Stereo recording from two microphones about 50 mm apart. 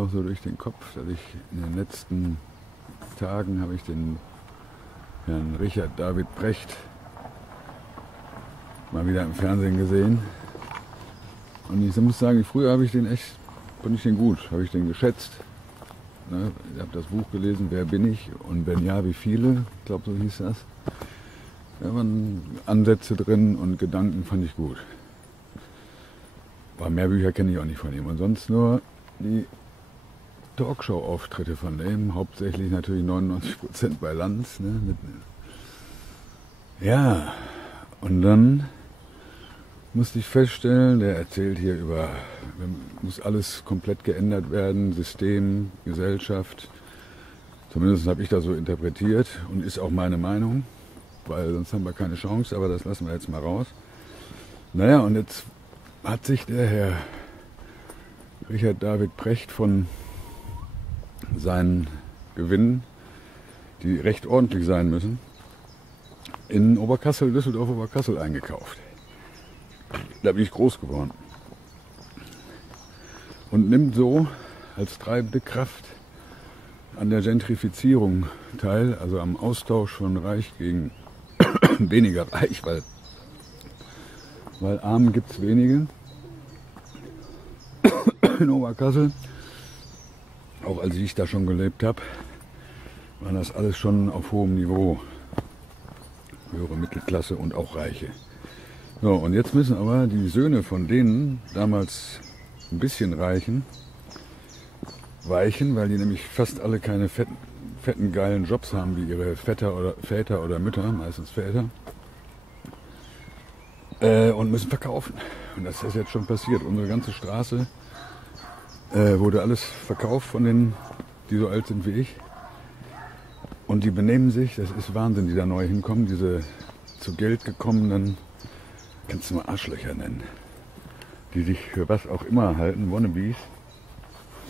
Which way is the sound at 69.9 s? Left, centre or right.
Centre.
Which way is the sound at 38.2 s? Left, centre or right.
Centre.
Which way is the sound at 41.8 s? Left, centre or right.
Centre.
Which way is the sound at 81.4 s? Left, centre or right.
Centre.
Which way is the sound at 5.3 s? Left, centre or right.
Centre.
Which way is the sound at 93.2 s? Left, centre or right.
Centre.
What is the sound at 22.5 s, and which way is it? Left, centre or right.
Speech, centre.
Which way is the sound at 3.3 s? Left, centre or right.
Centre.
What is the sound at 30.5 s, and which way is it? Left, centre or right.
Speech, centre.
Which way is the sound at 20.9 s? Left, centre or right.
Centre.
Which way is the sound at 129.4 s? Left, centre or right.
Centre.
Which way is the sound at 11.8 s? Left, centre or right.
Centre.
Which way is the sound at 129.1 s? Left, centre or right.
Centre.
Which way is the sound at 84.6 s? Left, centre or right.
Centre.